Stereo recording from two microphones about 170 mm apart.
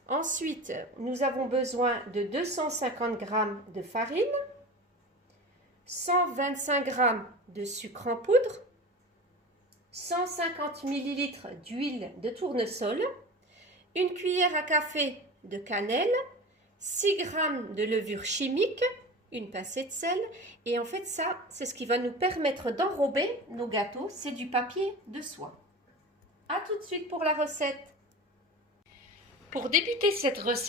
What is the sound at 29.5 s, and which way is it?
A woman's voice, 55° right (ahead or behind).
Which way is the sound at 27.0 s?
40° right (ahead or behind).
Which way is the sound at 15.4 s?
45° right (ahead or behind).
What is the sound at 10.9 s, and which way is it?
A woman's voice, 35° right (ahead or behind).